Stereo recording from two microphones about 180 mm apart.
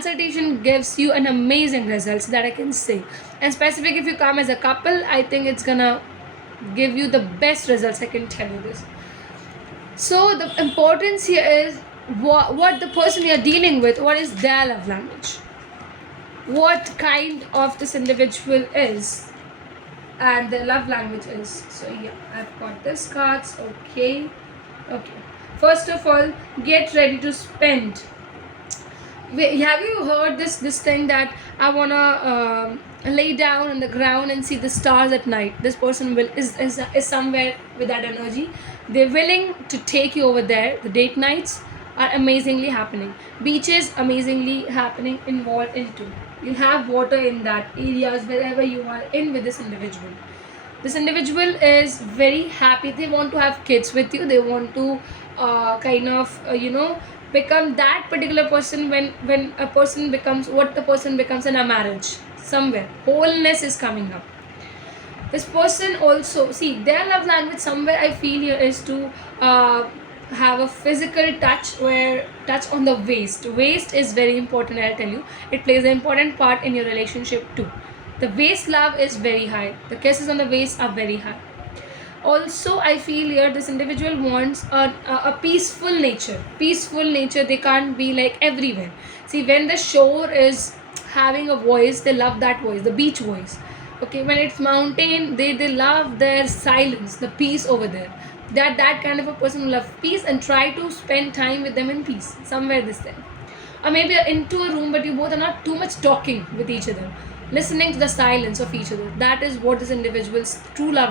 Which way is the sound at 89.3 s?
65° right (ahead or behind).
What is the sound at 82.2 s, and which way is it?
A woman's voice, 80° right.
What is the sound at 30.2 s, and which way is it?
A woman's voice, 65° right (ahead or behind).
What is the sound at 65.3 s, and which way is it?
A woman's voice, 65° right (ahead or behind).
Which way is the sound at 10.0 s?
60° right (ahead or behind).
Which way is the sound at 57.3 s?
65° right (ahead or behind).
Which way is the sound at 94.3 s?
65° right (ahead or behind).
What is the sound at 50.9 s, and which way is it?
A woman's voice, 70° right (ahead or behind).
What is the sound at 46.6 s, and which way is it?
A woman's voice, 70° right (ahead or behind).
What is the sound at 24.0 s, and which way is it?
A woman's voice, 65° right (ahead or behind).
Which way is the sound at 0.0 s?
65° right (ahead or behind).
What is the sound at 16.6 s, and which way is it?
A woman's voice, 65° right (ahead or behind).